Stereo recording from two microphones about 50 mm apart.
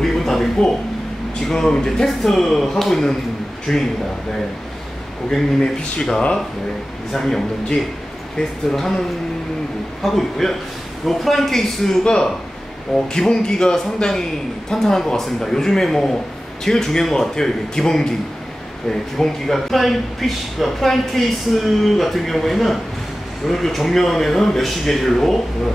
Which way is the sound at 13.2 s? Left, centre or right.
Centre.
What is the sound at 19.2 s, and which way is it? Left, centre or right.
Speech, centre.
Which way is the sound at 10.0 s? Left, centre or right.
Centre.